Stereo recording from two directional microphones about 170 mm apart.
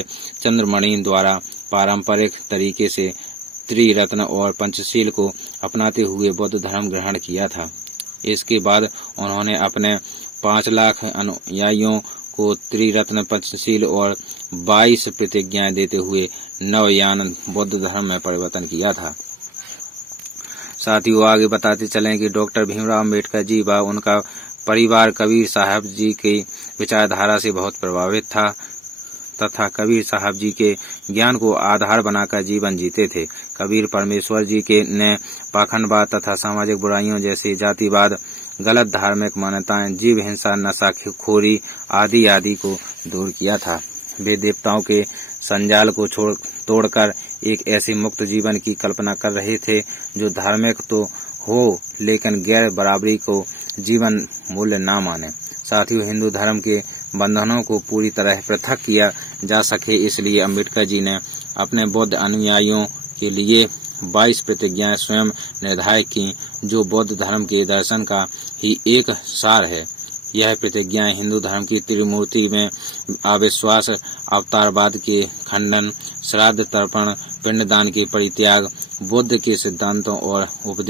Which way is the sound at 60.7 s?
25° right (ahead or behind).